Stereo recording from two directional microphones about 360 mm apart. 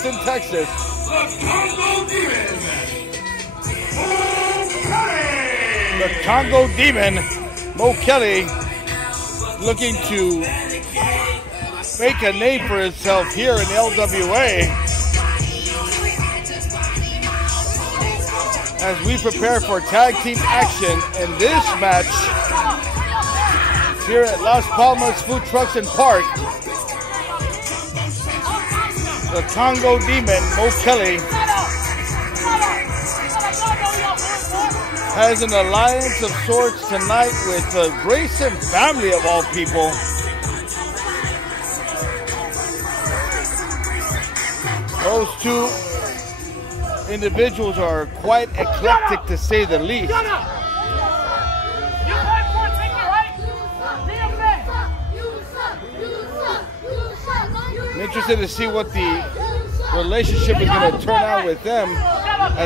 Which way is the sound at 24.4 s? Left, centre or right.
Centre.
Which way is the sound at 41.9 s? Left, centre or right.
Centre.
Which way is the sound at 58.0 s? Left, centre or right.
Centre.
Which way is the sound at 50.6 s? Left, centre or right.
Centre.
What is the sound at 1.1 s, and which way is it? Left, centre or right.
Music, centre.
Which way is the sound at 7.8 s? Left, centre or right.
Centre.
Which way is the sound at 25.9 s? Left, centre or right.
Centre.